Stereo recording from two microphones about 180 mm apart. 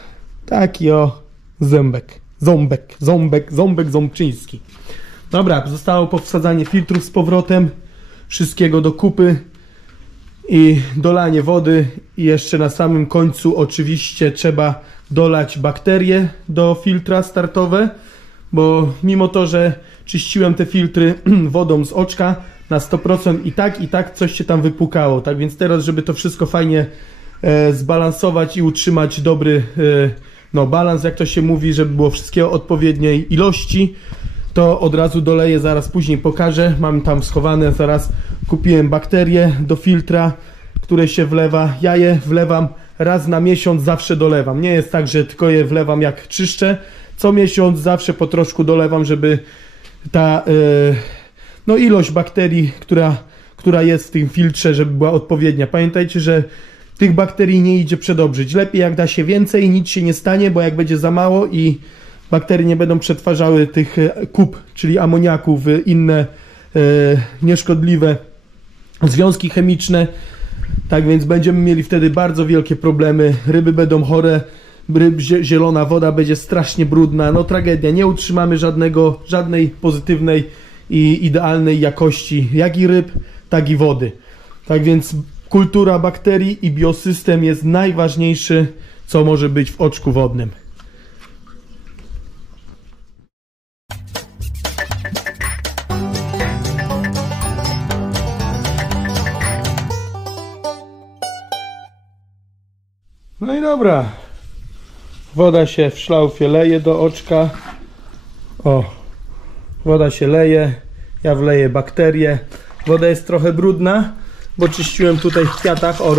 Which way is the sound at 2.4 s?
15° left (ahead or behind).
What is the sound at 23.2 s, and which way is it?
A man's voice, 15° left (ahead or behind).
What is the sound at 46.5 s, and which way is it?
Speech, 15° left (ahead or behind).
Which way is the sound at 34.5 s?
15° left (ahead or behind).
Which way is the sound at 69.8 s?
15° left (ahead or behind).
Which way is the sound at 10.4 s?
15° left (ahead or behind).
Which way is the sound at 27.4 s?
15° left (ahead or behind).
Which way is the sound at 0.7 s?
25° right (ahead or behind).